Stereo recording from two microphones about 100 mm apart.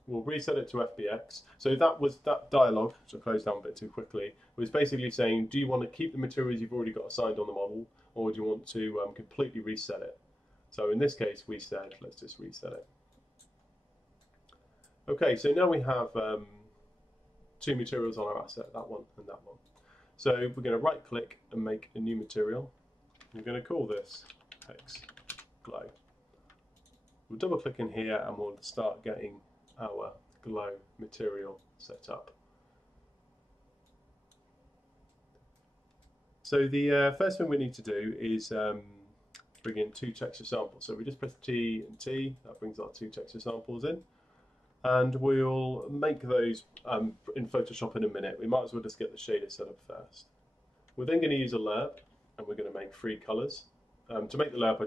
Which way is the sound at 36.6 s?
Centre (ahead or behind).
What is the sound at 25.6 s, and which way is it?
Speech, 5° left (ahead or behind).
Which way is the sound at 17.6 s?
10° left (ahead or behind).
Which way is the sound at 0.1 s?
5° left (ahead or behind).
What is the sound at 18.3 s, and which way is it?
Speech, 10° left (ahead or behind).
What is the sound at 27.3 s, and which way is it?
Speech, 5° left (ahead or behind).